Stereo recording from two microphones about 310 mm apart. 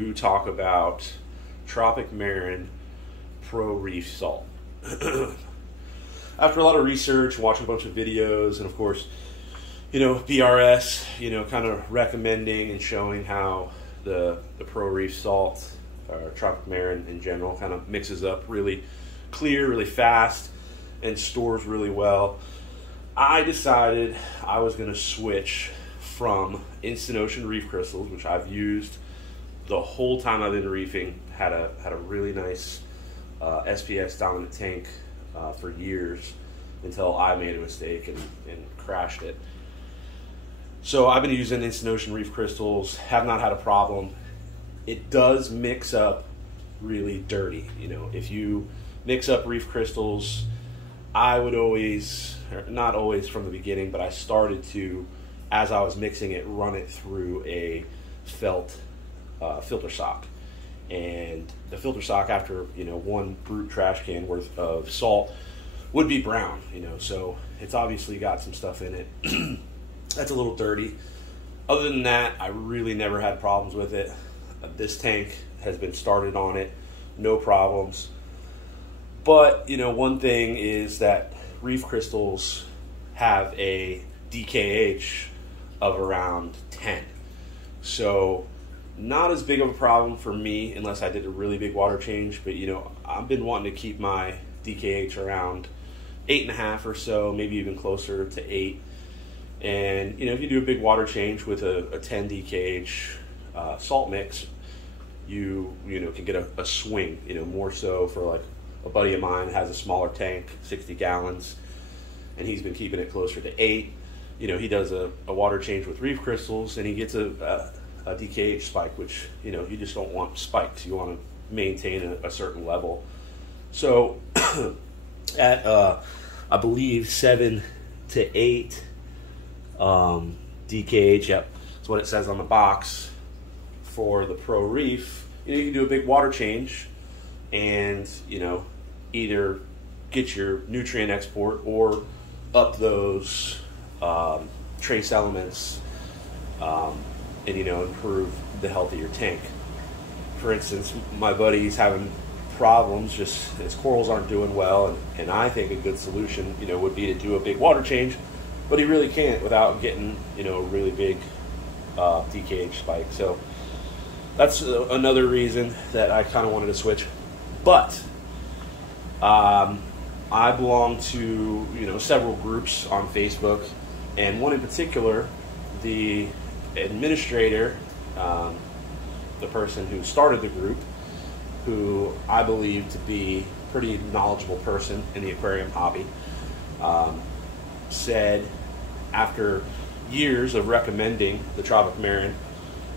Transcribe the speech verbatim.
to talk about Tropic Marin Pro Reef Salt. After a lot of research, watching a bunch of videos, and of course, you know, B R S, you know, kind of recommending and showing how the, the Pro Reef Salt, or Tropic Marin in general, kind of mixes up really clear, really fast, and stores really well. I decided I was going to switch from Instant Ocean Reef Crystals, which I've used the whole time I've been reefing. Had a had a really nice uh, S P X dominant tank uh, for years until I made a mistake and, and crashed it. So I've been using Instant Ocean Reef Crystals, have not had a problem. It does mix up really dirty. You know, if you mix up Reef Crystals, I would always, not always from the beginning, but I started to, as I was mixing it, run it through a felt uh, filter sock. And the filter sock, after, you know, one brute trash can worth of salt, would be brown, you know, so it's obviously got some stuff in it. That's a little dirty. Other than that, I really never had problems with it. Uh, this tank has been started on it, no problems. But, you know, one thing is that Reef Crystals have a D K H of around ten. So not as big of a problem for me unless I did a really big water change. But, you know, I've been wanting to keep my D K H around eight and a half or so, maybe even closer to eight. And, you know, if you do a big water change with a, a ten D K H uh, salt mix, you, you know, can get a, a swing, you know, more so for like a buddy of mine has a smaller tank, sixty gallons, and he's been keeping it closer to eight. You know, he does a, a water change with Reef Crystals, and he gets a, a, a D K H spike, which, you know, you just don't want spikes. You want to maintain a, a certain level. So at, uh, I believe, seven to eight um, D K H, yep, that's what it says on the box for the Pro Reef, you know, you can do a big water change and, you know, either get your nutrient export or up those um, trace elements um, and, you know, improve the health of your tank. For instance, my buddy's having problems, just his corals aren't doing well, and, and I think a good solution, you know, would be to do a big water change, but he really can't without getting, you know, a really big uh, D K H spike. So that's another reason that I kind of wanted to switch. But um, I belong to, you know, several groups on Facebook, and one in particular, the administrator, um, the person who started the group, who I believe to be a pretty knowledgeable person in the aquarium hobby, um, said after years of recommending the Tropic Marin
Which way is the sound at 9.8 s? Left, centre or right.
Centre.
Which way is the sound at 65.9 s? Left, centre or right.
Centre.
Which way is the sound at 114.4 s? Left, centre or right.
Centre.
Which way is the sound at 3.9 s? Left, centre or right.
Centre.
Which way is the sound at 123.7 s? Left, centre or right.
Centre.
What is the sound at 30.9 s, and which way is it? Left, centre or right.
Speech, centre.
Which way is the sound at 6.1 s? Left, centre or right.
Centre.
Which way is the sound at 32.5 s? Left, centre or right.
Centre.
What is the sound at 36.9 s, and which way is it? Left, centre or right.
A man's voice, centre.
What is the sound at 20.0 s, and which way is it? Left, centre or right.
Speech, centre.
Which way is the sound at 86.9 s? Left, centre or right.
Centre.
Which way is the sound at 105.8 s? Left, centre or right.
Centre.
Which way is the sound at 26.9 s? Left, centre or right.
Centre.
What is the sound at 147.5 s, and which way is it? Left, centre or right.
Speech, centre.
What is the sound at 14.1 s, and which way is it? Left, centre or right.
Speech, centre.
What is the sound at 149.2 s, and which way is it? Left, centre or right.
Speech, centre.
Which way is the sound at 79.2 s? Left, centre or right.
Centre.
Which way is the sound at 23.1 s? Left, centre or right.
Centre.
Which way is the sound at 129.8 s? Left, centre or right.
Left.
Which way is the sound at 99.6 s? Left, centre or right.
Centre.